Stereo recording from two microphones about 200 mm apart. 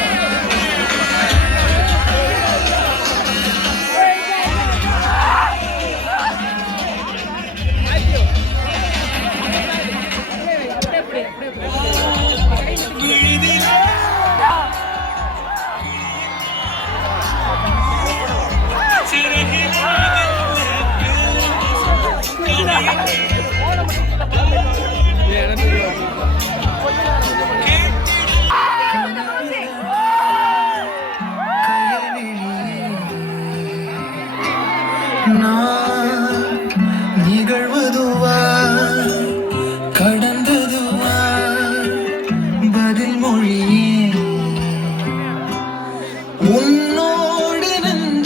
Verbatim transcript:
நிகழ்வதுவா கடந்ததுவா பதில் மொழியே உன்னோ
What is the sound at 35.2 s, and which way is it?
Music, 10° right (ahead or behind).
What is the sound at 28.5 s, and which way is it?
Music, centre (ahead or behind).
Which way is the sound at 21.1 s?
25° right (ahead or behind).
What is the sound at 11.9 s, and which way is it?
Music, 20° right (ahead or behind).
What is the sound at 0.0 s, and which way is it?
Music, 10° right (ahead or behind).